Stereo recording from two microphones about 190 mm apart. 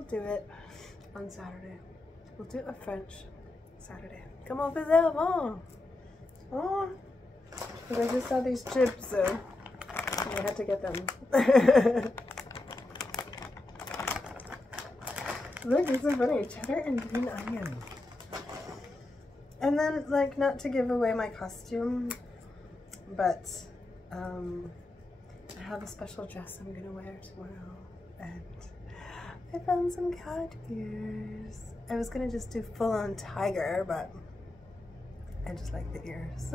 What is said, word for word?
Do it on Saturday. We'll do a French Saturday. Comment on faisait avant? Oh, but I just saw these chips, so I had to get them. Look, it's so funny. Cheddar and green onion. And then, like, not to give away my costume, but um, I have a special dress I'm gonna wear tomorrow, and I found some cat ears. I was gonna just do full-on tiger, but I just like the ears.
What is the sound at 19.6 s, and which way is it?
A woman's voice, 5° left (ahead or behind).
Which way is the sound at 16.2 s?
5° left (ahead or behind).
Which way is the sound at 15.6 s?
10° right (ahead or behind).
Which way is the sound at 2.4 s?
5° left (ahead or behind).